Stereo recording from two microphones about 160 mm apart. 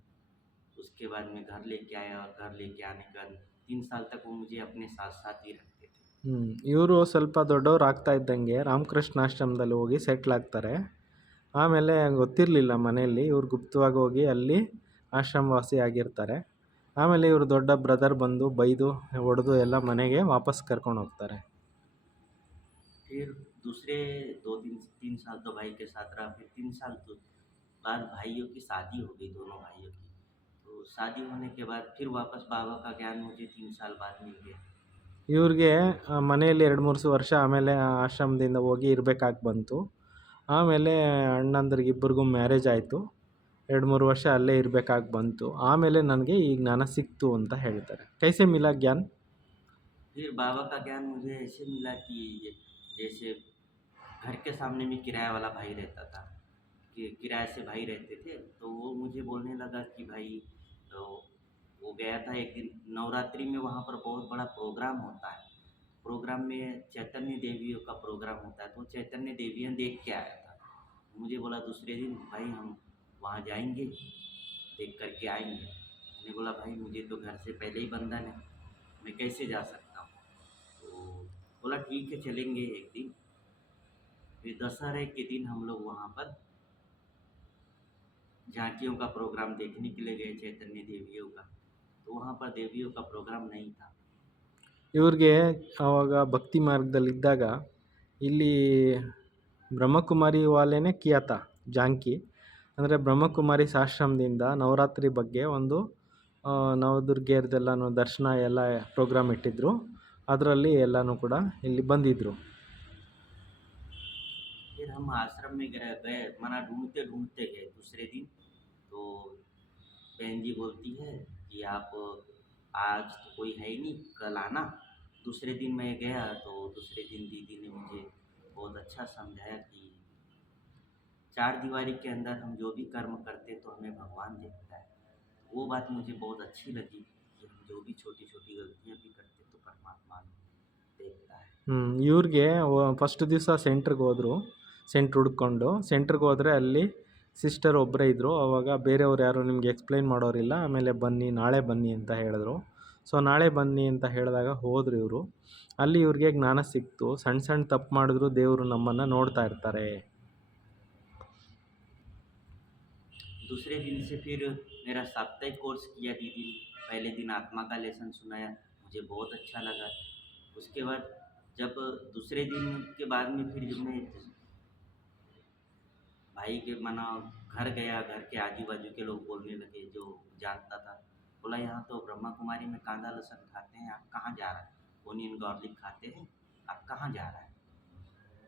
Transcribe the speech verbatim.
उसके बाद मैं घर लेके आया और घर लेके आने के बाद तीन साल तक वो मुझे अपने साथ साथ ही रखते थे. ಹ್ಞೂ ಇವರು ಸ್ವಲ್ಪ ದೊಡ್ಡವ್ರು ಆಗ್ತಾ ಇದ್ದಂಗೆ ರಾಮಕೃಷ್ಣ ಆಶ್ರಮದಲ್ಲಿ ಹೋಗಿ ಸೆಟ್ಲ್ ಆಗ್ತಾರೆ. ಆಮೇಲೆ ಗೊತ್ತಿರಲಿಲ್ಲ ಮನೆಯಲ್ಲಿ, ಇವ್ರು ಗುಪ್ತವಾಗಿ ಹೋಗಿ ಅಲ್ಲಿ ಆಶ್ರಮವಾಸಿ ಆಗಿರ್ತಾರೆ. ಆಮೇಲೆ ಇವರು ದೊಡ್ಡ ಬ್ರದರ್ ಬಂದು ಬೈದು ಹೊಡೆದು ಎಲ್ಲ ಮನೆಗೆ ವಾಪಸ್ ಕರ್ಕೊಂಡು ಹೋಗ್ತಾರೆ. फिर दूसरे दो तीन तीन साल तो भाई के साथ रहा. फिर तीन साल तो बाद भाइयों की शादी हो गई, दोनों भाइयों की. तो शादी होने के बाद फिर वापस बाबा का ज्ञान मुझे तीन साल बाद मिल गया. ಇವ್ರಿಗೆ ಮನೆಯಲ್ಲಿ ಎರಡು ಮೂರು ವರ್ಷ ಆಮೇಲೆ ಆಶ್ರಮದಿಂದ ಹೋಗಿ ಇರಬೇಕಾಗಿ ಬಂತು. ಆಮೇಲೆ ಅಣ್ಣಂದ್ರಿಗೆ ಇಬ್ಬರಿಗೂ ಮ್ಯಾರೇಜ್ ಆಯಿತು. ಎರಡು ಮೂರು ವರ್ಷ ಅಲ್ಲೇ ಇರಬೇಕಾಗಿ ಬಂತು. ಆಮೇಲೆ ನನಗೆ ಈ ಜ್ಞಾನ ಸಿಕ್ತು ಅಂತ ಹೇಳ್ತಾರೆ. ಕೈಸೆ ಮಿಲಾ ಜ್ಞಾನ? फिर बाबा का ज्ञान मुझे ऐसे मिला कि जैसे घर के सामने में किराया वाला भाई रहता था, कि किराए से भाई रहते थे. तो वो मुझे बोलने लगा कि भाई तो वो गया था एक दिन नवरात्रि में, वहाँ पर बहुत बड़ा प्रोग्राम होता है. प्रोग्राम में चैतन्य देवियों का प्रोग्राम होता है. तो चैतन्य देवियाँ देख के आया था. मुझे बोला दूसरे दिन भाई हम वहाँ जाएंगे, देख करके आएंगे. मैंने बोला भाई मुझे तो घर से पहले ही बंधन है, मैं कैसे जा सकता हूँ. तो बोला ठीक है चलेंगे एक दिन. फिर दशहरे के दिन हम लोग वहाँ पर झांकियों का प्रोग्राम देखने के लिए गए, चैतन्य देवियों का. तो वहाँ पर देवियों का प्रोग्राम नहीं था. ಇವ್ರಿಗೆ ಆವಾಗ ಭಕ್ತಿ ಮಾರ್ಗದಲ್ಲಿದ್ದಾಗ ಇಲ್ಲಿ ಬ್ರಹ್ಮಕುಮಾರಿ ವಾಲೇನೆ ಕಿಯಾತ ಜಾಂಕಿ ಅಂದರೆ ಬ್ರಹ್ಮಕುಮಾರಿ ಆಶ್ರಮದಿಂದ ನವರಾತ್ರಿ ಬಗ್ಗೆ ಒಂದು ನವದುರ್ಗೆಯರ್ದೆಲ್ಲನೂ ದರ್ಶನ ಎಲ್ಲ ಪ್ರೋಗ್ರಾಮ್ ಇಟ್ಟಿದ್ರು. ಅದರಲ್ಲಿ ಎಲ್ಲನೂ ಕೂಡ ಇಲ್ಲಿ ಬಂದಿದ್ದರು. फिर हम आश्रम में गए गए मना ढूंढते ढूंढते गए दूसरे दिन. तो बहन जी बोलती है कि आप आज तो कोई है ही नहीं, कल आना. दूसरे दिन मैं गया तो दूसरे दिन दीदी ने मुझे बहुत अच्छा समझाया कि चार दीवारी के अंदर हम जो भी कर्म करते तो हमें भगवान देखता है. वो बात मुझे बहुत अच्छी लगी कि हम जो भी छोटी छोटी गलतियाँ भी करते तो परमात्मा देखता है. ಹ್ಞೂ ಇವ್ರಿಗೆ ಫಸ್ಟ್ ದಿವಸ ಸೆಂಟ್ರಿಗೆ ಹೋದರು. ಸೆಂಟ್ರ್ ಹುಡ್ಕೊಂಡು ಸೆಂಟ್ರಿಗೆ ಹೋದರೆ ಅಲ್ಲಿ ಸಿಸ್ಟರ್ ಒಬ್ಬರೇ ಇದ್ದರು. ಆವಾಗ ಬೇರೆಯವ್ರು ಯಾರು ನಿಮಗೆ ಎಕ್ಸ್ಪ್ಲೈನ್ ಮಾಡೋರಿಲ್ಲ, ಆಮೇಲೆ ಬನ್ನಿ ನಾಳೆ ಬನ್ನಿ ಅಂತ ಹೇಳಿದ್ರು. ಸೊ ನಾಳೆ ಬನ್ನಿ ಅಂತ ಹೇಳಿದಾಗ ಹೋದರು ಇವರು. ಅಲ್ಲಿ ಇವ್ರಿಗೆ ಜ್ಞಾನ ಸಿಕ್ತು. ಸಣ್ಣ ಸಣ್ಣ ತಪ್ಪು ಮಾಡಿದ್ರು ದೇವರು ನಮ್ಮನ್ನು ನೋಡ್ತಾ ಇರ್ತಾರೆ. दूसरे दिन से फिर मेरा साप्ताहिक कोर्स किया दीदी ने. पहले दिन आत्मा का लेसन सुनाया, मुझे बहुत अच्छा लगा. उसके बाद जब दूसरे दिन के बाद में फिर जब मैं भाई के मना घर गया, घर के आजू बाजू के लोग बोलने लगे, जो जानता था बोला यहाँ तो ब्रह्मा कुमारी में कांदा लहसुन खाते हैं, आप कहाँ जा रहे हैं? ओनियन गार्लिक खाते हैं, आप कहाँ जा रहे हैं?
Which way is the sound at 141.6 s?
30° right (ahead or behind).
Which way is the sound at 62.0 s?
15° left (ahead or behind).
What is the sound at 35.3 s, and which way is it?
Speech, 25° right (ahead or behind).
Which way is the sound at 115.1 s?
15° left (ahead or behind).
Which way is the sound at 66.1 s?
10° left (ahead or behind).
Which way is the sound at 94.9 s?
25° right (ahead or behind).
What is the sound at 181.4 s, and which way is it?
Speech, 15° left (ahead or behind).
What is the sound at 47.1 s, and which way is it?
Speech, 30° right (ahead or behind).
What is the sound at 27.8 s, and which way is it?
Speech, 15° left (ahead or behind).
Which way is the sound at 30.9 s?
15° left (ahead or behind).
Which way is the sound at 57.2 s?
15° left (ahead or behind).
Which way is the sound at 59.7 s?
15° left (ahead or behind).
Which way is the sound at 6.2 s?
30° right (ahead or behind).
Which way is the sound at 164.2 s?
10° left (ahead or behind).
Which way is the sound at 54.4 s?
15° left (ahead or behind).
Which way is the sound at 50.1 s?
15° left (ahead or behind).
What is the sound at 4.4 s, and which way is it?
Speech, 10° left (ahead or behind).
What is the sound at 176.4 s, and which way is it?
Speech, 15° left (ahead or behind).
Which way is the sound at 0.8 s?
10° left (ahead or behind).